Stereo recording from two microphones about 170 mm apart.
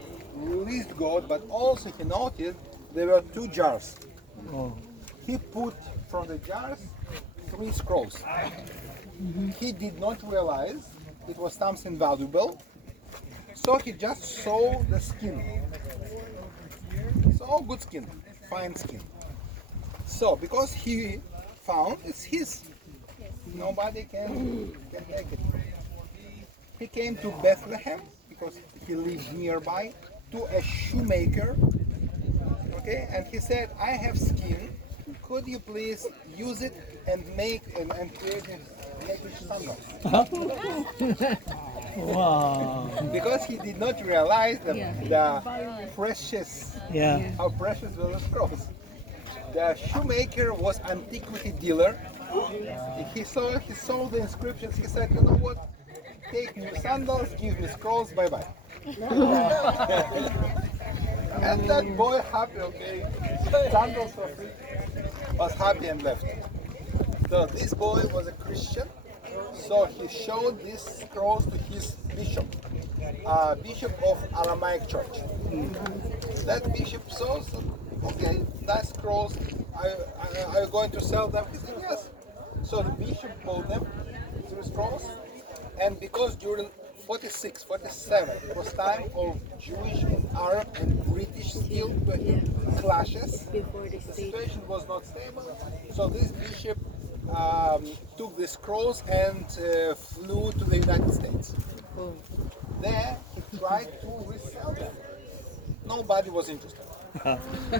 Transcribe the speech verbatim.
least goat, but also he noted there were two jars. Oh. He put from the jars three scrolls. Mm-hmm. He did not realize it was something valuable, so he just saw the skin. So good skin, fine skin. So because he found it's his, nobody can, can take it. He came to Bethlehem because he lived nearby to a shoemaker. Okay, and he said, I have skin. Could you please use it and make and, and create sandals? Wow! Because he did not realize the, yeah. the precious, yeah. how precious were the scrolls. The shoemaker was antiquity dealer. He saw he saw the inscriptions. He said, you know what? Take me sandals, give me scrolls. Bye bye. And that boy happy, okay, sandals for free, was happy and left. So this boy was a Christian, so he showed these scrolls to his bishop, uh, bishop of Aramaic church. Mm. That bishop saw, okay, nice scrolls, are, are, are you going to sell them? He said yes. So the bishop bought them, three scrolls, and because during forty-six, forty-seven, it was time of Jewish and Arab and British still clashes. The situation was not stable, so this bishop um, took the scrolls and uh, flew to the United States. Oh. There he tried to resell them. Nobody was interested.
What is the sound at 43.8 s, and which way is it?
Speech, 30° right (ahead or behind).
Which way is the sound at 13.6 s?
35° right (ahead or behind).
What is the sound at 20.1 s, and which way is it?
Speech, 35° right (ahead or behind).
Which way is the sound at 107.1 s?
60° left (ahead or behind).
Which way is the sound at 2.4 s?
Centre (ahead or behind).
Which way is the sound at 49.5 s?
20° right (ahead or behind).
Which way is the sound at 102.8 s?
30° right (ahead or behind).